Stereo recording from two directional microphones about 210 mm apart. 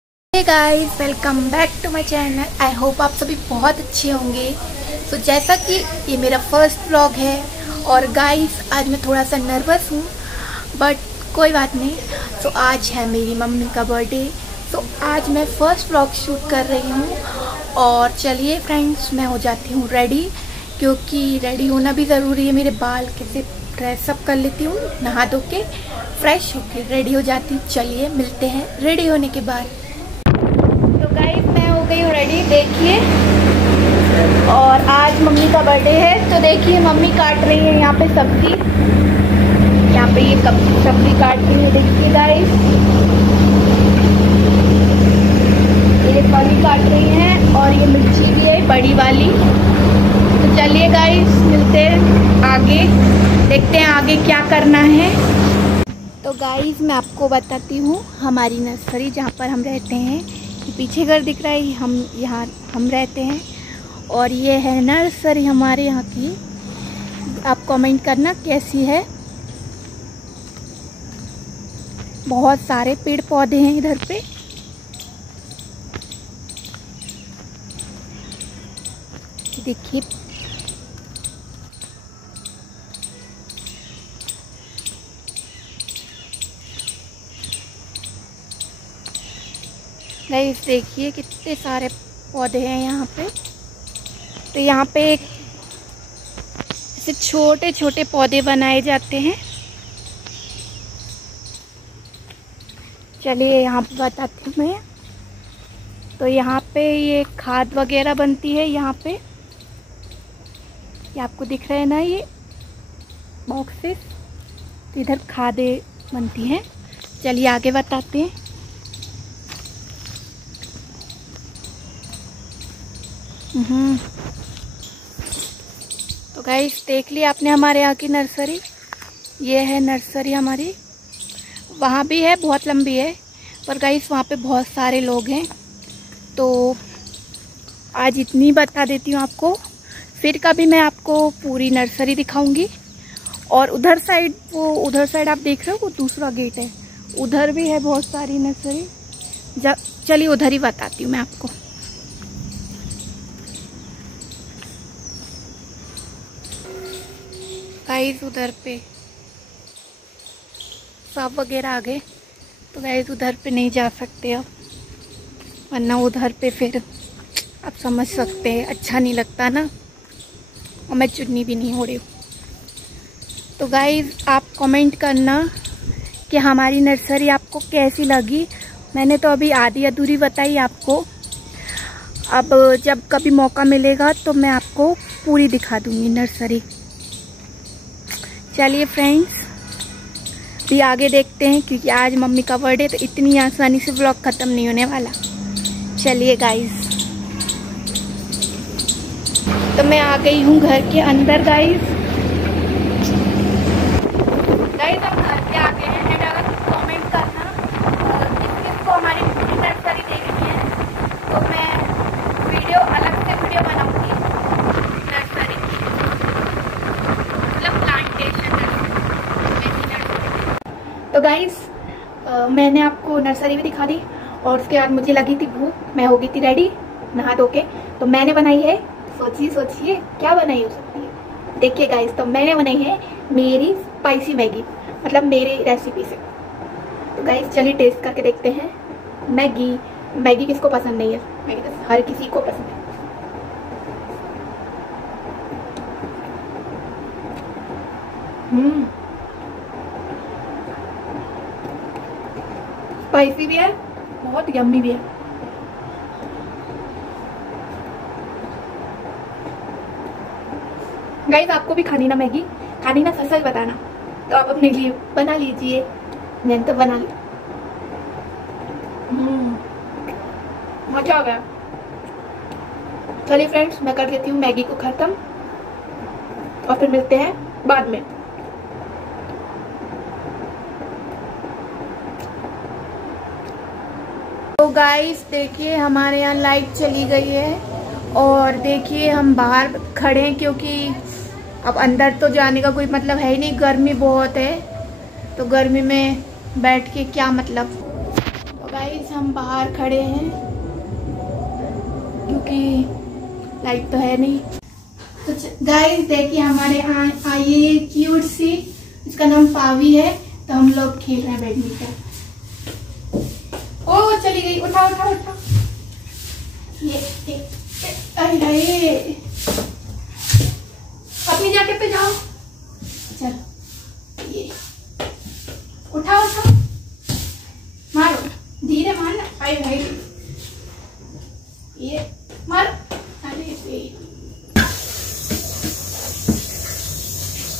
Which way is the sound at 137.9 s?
5° left (ahead or behind).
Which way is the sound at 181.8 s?
10° left (ahead or behind).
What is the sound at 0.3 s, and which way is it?
A child's voice, centre (ahead or behind).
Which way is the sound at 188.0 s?
10° left (ahead or behind).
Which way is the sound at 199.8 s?
Centre (ahead or behind).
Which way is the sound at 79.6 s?
15° left (ahead or behind).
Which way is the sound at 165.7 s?
5° left (ahead or behind).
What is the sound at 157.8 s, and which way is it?
Speech, centre (ahead or behind).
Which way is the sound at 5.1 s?
Centre (ahead or behind).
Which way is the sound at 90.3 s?
5° left (ahead or behind).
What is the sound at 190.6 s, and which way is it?
Speech, 10° left (ahead or behind).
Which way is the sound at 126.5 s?
5° left (ahead or behind).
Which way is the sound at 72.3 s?
10° left (ahead or behind).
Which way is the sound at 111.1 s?
Centre (ahead or behind).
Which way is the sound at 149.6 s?
10° right (ahead or behind).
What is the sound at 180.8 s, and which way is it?
Speech, centre (ahead or behind).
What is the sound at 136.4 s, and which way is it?
Speech, 20° right (ahead or behind).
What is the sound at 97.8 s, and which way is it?
Speech, 5° left (ahead or behind).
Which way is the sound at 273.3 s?
5° right (ahead or behind).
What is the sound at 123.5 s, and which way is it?
Cricket, 10° left (ahead or behind).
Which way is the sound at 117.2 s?
Centre (ahead or behind).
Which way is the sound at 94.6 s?
10° left (ahead or behind).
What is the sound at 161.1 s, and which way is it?
Speech, 5° right (ahead or behind).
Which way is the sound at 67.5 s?
15° left (ahead or behind).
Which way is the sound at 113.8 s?
20° left (ahead or behind).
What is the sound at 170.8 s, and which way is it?
Speech, centre (ahead or behind).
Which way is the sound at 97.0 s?
30° right (ahead or behind).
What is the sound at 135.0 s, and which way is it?
Speech, centre (ahead or behind).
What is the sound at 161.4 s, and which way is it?
Speech, 10° left (ahead or behind).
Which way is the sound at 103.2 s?
10° left (ahead or behind).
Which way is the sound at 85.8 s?
40° left (ahead or behind).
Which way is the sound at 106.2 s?
5° left (ahead or behind).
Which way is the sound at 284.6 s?
10° left (ahead or behind).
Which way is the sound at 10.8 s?
5° left (ahead or behind).